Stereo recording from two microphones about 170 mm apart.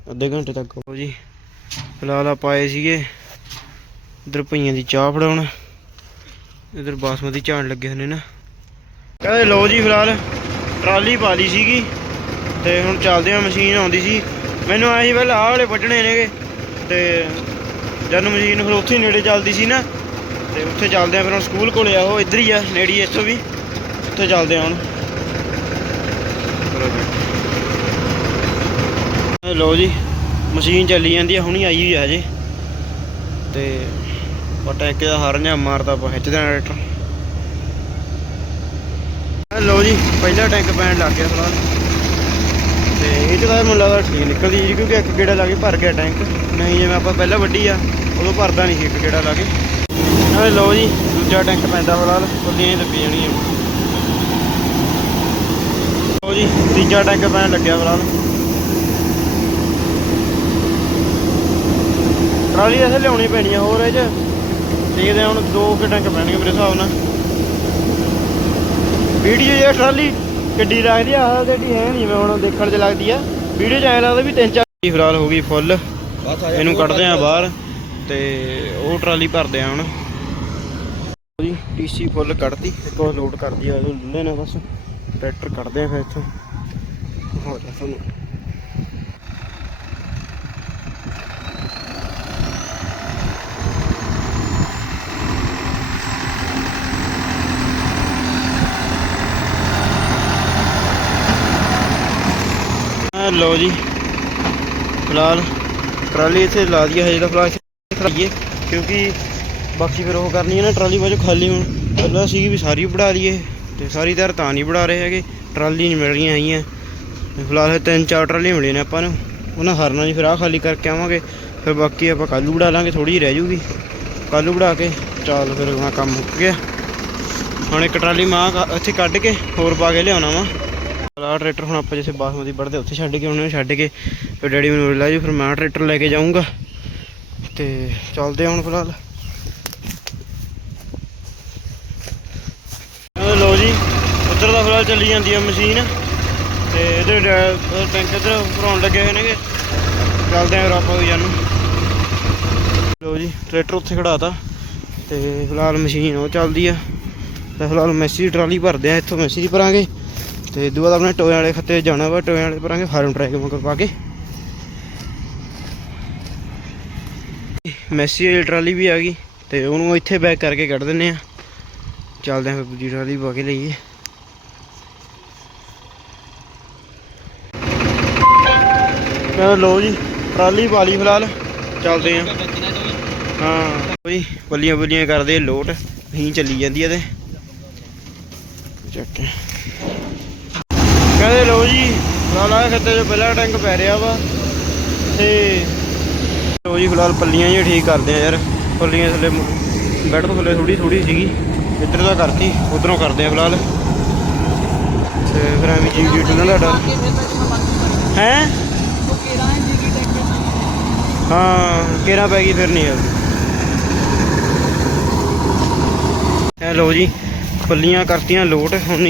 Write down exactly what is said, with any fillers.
ਅੱਧੇ ਘੰਟੇ ਤੱਕ ਜੀ। ਫਿਲਹਾਲ ਆਪਾਂ ਆਏ ਸੀਗੇ ਇੱਧਰ ਭਈਆਂ ਦੀ ਚਾਹ ਫੜਾਉਣ, ਇੱਧਰ ਬਾਸਮਤੀ ਝਾੜ ਲੱਗੇ ਹੋਏ ਨੇ ਨਾ। ਕਹਿੰਦੇ ਲਓ ਜੀ ਫਿਲਹਾਲ ਟਰਾਲੀ ਪਾ ਲਈ ਸੀਗੀ ਅਤੇ ਹੁਣ ਚੱਲਦੇ ਹਾਂ। ਮਸ਼ੀਨ ਆਉਂਦੀ ਸੀ, ਮੈਨੂੰ ਆਏ ਸੀ ਪਹਿਲਾਂ ਆਹ ਵਾਲੇ ਵੱਢਣੇ ਨੇਗੇ, ਅਤੇ ਜਦ ਮਸ਼ੀਨ ਫਿਰ ਉੱਥੇ ਹੀ ਨੇੜੇ ਚੱਲਦੀ ਸੀ ਨਾ, ਅਤੇ ਉੱਥੇ ਚੱਲਦੇ ਹਾਂ। ਫਿਰ ਹੁਣ ਸਕੂਲ ਕੋਲ ਆ, ਉਹ ਇੱਧਰ ਹੀ ਆ ਨੇੜੇ ਇੱਥੋਂ ਵੀ, ਉੱਥੇ ਚੱਲਦੇ ਹਾਂ ਹੁਣ। ਲਓ ਜੀ ਮਸ਼ੀਨ ਚੱਲੀ ਜਾਂਦੀ ਆ, ਹੁਣੀ ਆਈ ਹੋਈ ਆ ਹਜੇ, ਅਤੇ ਆਪਾਂ ਟੈਂਕੇ ਦਾ ਹਾਰਨ ਜਾਂ ਮਾਰਦਾ ਆਪਾਂ ਖਿੱਚ ਦੇਣਾ ਟਰੈਕਟਰ। ਲਓ ਜੀ ਪਹਿਲਾ ਟੈਂਕ ਪੈਣ ਲੱਗ ਗਿਆ ਫਿਲਹਾਲ, ਅਤੇ ਇਹ 'ਚ ਤਾਂ ਮੈਨੂੰ ਲੱਗਦਾ ਠੀਕ ਨਿਕਲਦੀ ਜੀ, ਕਿਉਂਕਿ ਇੱਕ ਗੇੜਾ ਲਾ ਕੇ ਭਰ ਗਿਆ ਟੈਂਕ। ਨਹੀਂ ਜਿਵੇਂ ਆਪਾਂ ਪਹਿਲਾਂ ਵੱਢੀ ਆ ਉਦੋਂ ਭਰਦਾ ਨਹੀਂ ਸੀ ਇੱਕ ਗੇੜਾ ਲਾ ਕੇ। ਲਓ ਜੀ ਦੂਜਾ ਟੈਂਕ ਪੈਂਦਾ ਫਿਲਹਾਲ, ਖੁੱਲੀਆਂ ਹੀ ਦੱਬੀ ਜਾਣੀਆਂ। ਲਓ ਜੀ ਤੀਜਾ ਟੈਂਕ ਪੈਣ ਲੱਗਿਆ ਫਿਲਹਾਲ। ਟਰਾਲੀ ਇੱਥੇ ਲਿਆਉਣੀ ਪੈਣੀ ਆ ਹੋਰ ਇਹ 'ਚ, ਦੇਖਦੇ ਹੁਣ ਦੋ ਕੁ ਟੈਂਕ ਪੈਣਗੇ ਮੇਰੇ ਹਿਸਾਬ ਨਾਲ। ਵੀਡੀਓ ਇਹ ਟਰਾਲੀ ਗੱਡੀ ਲੱਗਦੀ ਆ, ਆਹ ਗੱਡੀ ਹੈ ਨਹੀਂ, ਮੈਂ ਹੁਣ ਦੇਖਣ 'ਚ ਲੱਗਦੀ ਆ, ਵੀਡੀਓ 'ਚ ਐਂ ਲੱਗਦਾ ਵੀ ਤਿੰਨ ਚਾਰ। ਫਿਲਹਾਲ ਹੋ ਗਈ ਫੁੱਲ, ਇਹਨੂੰ ਕੱਢਦੇ ਹਾਂ ਬਾਹਰ ਅਤੇ ਉਹ ਟਰਾਲੀ ਭਰਦੇ ਆ ਹੁਣ ਜੀ। ਟੀ ਸੀ ਫੁੱਲ ਕੱਢਦੀ, ਇੱਕ ਉਹ ਲੋਡ ਕਰਦੀ ਆ, ਉਹਨੂੰ ਲੈਣਾ ਬਸ। ਟਰੈਕਟਰ ਕੱਢਦੇ ਆ ਫਿਰ ਇੱਥੋਂ, ਹੋ ਜਾ ਤੁਹਾਨੂੰ। ਲਓ ਜੀ ਫਿਲਹਾਲ ਟਰਾਲੀ ਇੱਥੇ ਲਾ ਦਈਏ ਹਜੇ ਤਾਂ ਫਿਲਹਾਲ ਇੱਥੇ ਲਾਈਏ, ਕਿਉਂਕਿ ਬਾਕੀ ਫਿਰ ਉਹ ਕਰਨੀ ਹੈ ਨਾ ਟਰਾਲੀ ਬਾਅਦ 'ਚੋਂ ਖਾਲੀ। ਹੁਣ ਪਹਿਲਾਂ ਸੀਗੀ ਵੀ ਸਾਰੀ ਵੜਾ ਲਈਏ, ਅਤੇ ਸਾਰੀ ਤਿਆਰ ਤਾਂ ਨਹੀਂ ਵੜਾ ਰਹੇ ਹੈਗੇ, ਟਰਾਲੀ ਨਹੀਂ ਮਿਲ ਰਹੀਆਂ ਹੈਗੀਆਂ। ਫਿਲਹਾਲ ਤਿੰਨ ਚਾਰ ਟਰਾਲੀਆਂ ਮਿਲੀਆਂ ਨੇ ਆਪਾਂ ਨੂੰ, ਉਹਨਾਂ ਹਰਨਾ ਜੀ। ਫਿਰ ਆਹ ਖਾਲੀ ਕਰਕੇ ਆਵਾਂਗੇ, ਫਿਰ ਬਾਕੀ ਆਪਾਂ ਕੱਲ੍ਹ ਨੂੰ ਵੜਾ ਲਾਂਗੇ, ਥੋੜ੍ਹੀ ਜਿਹੀ ਰਹਿ ਜੂਗੀ, ਕੱਲ੍ਹ ਨੂੰ ਵੜਾ ਕੇ ਚੱਲ ਫਿਰ ਹਾਂ ਕੰਮ ਮੁੱਕ ਗਿਆ। ਹੁਣ ਇੱਕ ਟਰਾਲੀ ਮੈਂ ਇੱਥੇ ਕੱਢ ਕੇ ਹੋਰ ਪਾ ਕੇ ਲਿਆਉਣਾ ਵਾ। ਆਹ ਟਰੈਕਟਰ ਹੁਣ ਆਪਾਂ ਜਿੱਥੇ ਬਾਸਮਤੀ ਵੱਢਦੇ ਉੱਥੇ ਛੱਡ ਕੇ ਆਉਣੇ, ਛੱਡ ਕੇ ਫਿਰ ਡੈਡੀ ਮੈਨੂੰ ਲੈ ਜਾਓ, ਫਿਰ ਮੈਂ ਟਰੈਕਟਰ ਲੈ ਕੇ ਜਾਊਂਗਾ ਅਤੇ ਚੱਲਦੇ ਹੁਣ ਫਿਲਹਾਲ। ਲਓ ਜੀ ਉੱਧਰ ਦਾ ਫਿਲਹਾਲ ਚੱਲੀ ਜਾਂਦੀ ਆ ਮਸ਼ੀਨ, ਅਤੇ ਇੱਧਰ ਟੈਂਕ ਇੱਧਰ ਭਰਾਉਣ ਲੱਗੇ ਹੋਏ ਨੇਗੇ। ਚੱਲਦੇ ਹਾਂ ਫਿਰ ਆਪਾਂ ਵੀ ਜਾਨੂੰ। ਲਓ ਜੀ ਟਰੈਕਟਰ ਉੱਥੇ ਖੜ੍ਹਾ ਤਾ, ਅਤੇ ਫਿਲਹਾਲ ਮਸ਼ੀਨ ਉਹ ਚੱਲਦੀ ਆ। ਅਤੇ ਫਿਲਹਾਲ ਮੈਸੀ ਦੀ ਟਰਾਲੀ ਭਰਦੇ ਆ, ਇੱਥੋਂ ਮੈਸੀ ਦੀ ਭਰਾਂਗੇ, ਅਤੇ ਦੂਆ ਤਾਂ ਆਪਣੇ ਟੋਇਆਂ ਵਾਲੇ ਖੱਤੇ ਜਾਣਾ ਵਾ, ਟੋਇਆਂ ਵਾਲੇ ਭਰਾਂਗੇ ਫਾਰਮ ਟਰੈਕ ਮਗਰ ਪਾ ਕੇ। ਮੈਸੀ ਵਾਲੀ ਟਰਾਲੀ ਵੀ ਆ ਗਈ, ਅਤੇ ਉਹਨੂੰ ਇੱਥੇ ਬੈਕ ਕਰਕੇ ਕੱਢ ਦਿੰਦੇ ਹਾਂ। ਚੱਲਦੇ ਹਾਂ ਫਿਰ ਦੂਜੀ ਟਰਾਲੀ ਪਾ ਕੇ ਲਈਏ। ਲਓ ਜੀ ਟਰਾਲੀ ਪਾ ਲਈ ਫਿਲਹਾਲ, ਚੱਲਦੇ ਹਾਂ। ਹਾਂ ਜੀ ਬੱਲੀਆਂ ਬੁੱਲੀਆਂ ਕਰਦੇ ਲੋਟ, ਨਹੀਂ ਚੱਲੀ ਜਾਂਦੀ ਇਹਦੇ ਚੱਕ। ਕਹਿੰਦੇ ਲਓ ਜੀ ਫਿਲਹਾਲ ਆਹ ਖੱਤੇ 'ਚ ਪਹਿਲਾ ਟੈਂਕ ਪੈ ਰਿਹਾ ਵਾ, ਅਤੇ ਲਓ ਜੀ ਫਿਲਹਾਲ ਪੱਲੀਆਂ ਜਿਹੀਆਂ ਠੀਕ ਕਰਦੇ ਆ ਯਾਰ। ਪੱਲੀਆਂ ਥੱਲੇ ਬੈੱਡ ਤੋਂ ਥੱਲੇ ਥੋੜ੍ਹੀ ਥੋੜ੍ਹੀ ਸੀਗੀ, ਇੱਧਰ ਤਾਂ ਕਰਤੀ, ਉੱਧਰੋਂ ਕਰਦੇ ਆ ਫਿਲਹਾਲ। ਅਤੇ ਫਿਰ ਐਵੇਂ ਜੀ ਜੀ ਟੁੱਲਣ ਦਾ ਡਰ ਹੈ। ਹਾਂ ਕੇਰਾਂ ਪੈ ਗਈ ਫਿਰ ਨਹੀਂ ਆ। ਇਹ ਲਓ ਜੀ ਪੱਲੀਆਂ ਕਰਤੀਆਂ ਲੋਟ, ਹੁਣ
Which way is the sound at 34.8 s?
Centre (ahead or behind).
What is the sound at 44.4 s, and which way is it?
Speech, 20° left (ahead or behind).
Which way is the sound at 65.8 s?
5° left (ahead or behind).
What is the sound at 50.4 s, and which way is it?
Speech, centre (ahead or behind).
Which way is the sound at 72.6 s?
Centre (ahead or behind).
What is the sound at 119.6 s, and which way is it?
A man's voice, 35° left (ahead or behind).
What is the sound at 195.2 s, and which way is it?
Speech, 20° left (ahead or behind).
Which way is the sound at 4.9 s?
5° left (ahead or behind).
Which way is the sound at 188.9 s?
25° left (ahead or behind).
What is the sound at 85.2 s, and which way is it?
Speech, 20° left (ahead or behind).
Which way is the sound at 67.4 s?
40° right (ahead or behind).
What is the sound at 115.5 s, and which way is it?
Speech, 20° left (ahead or behind).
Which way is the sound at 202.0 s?
15° left (ahead or behind).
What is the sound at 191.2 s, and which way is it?
Speech, 5° left (ahead or behind).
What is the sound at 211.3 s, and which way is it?
Speech, 5° left (ahead or behind).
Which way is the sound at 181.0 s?
5° left (ahead or behind).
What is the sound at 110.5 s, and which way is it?
A man's voice, 35° left (ahead or behind).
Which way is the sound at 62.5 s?
10° left (ahead or behind).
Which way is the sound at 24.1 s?
35° left (ahead or behind).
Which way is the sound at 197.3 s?
10° left (ahead or behind).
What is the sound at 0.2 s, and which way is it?
Speech, 35° left (ahead or behind).